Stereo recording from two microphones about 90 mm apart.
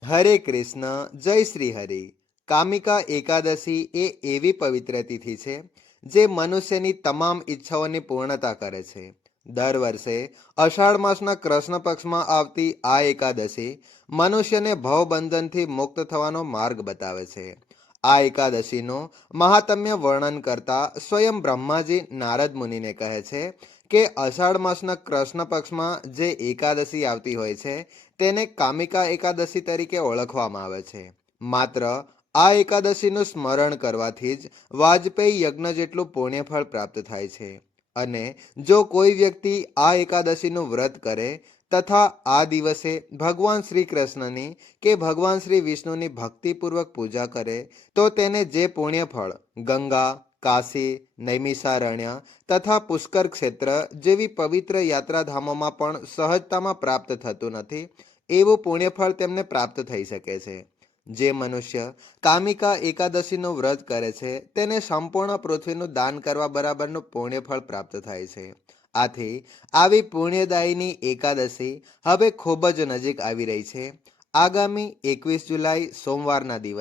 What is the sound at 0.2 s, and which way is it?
Speech, 60° left (ahead or behind).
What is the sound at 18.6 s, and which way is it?
Speech, 20° left (ahead or behind).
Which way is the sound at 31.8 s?
25° left (ahead or behind).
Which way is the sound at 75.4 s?
25° left (ahead or behind).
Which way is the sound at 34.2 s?
20° left (ahead or behind).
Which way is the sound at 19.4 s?
25° left (ahead or behind).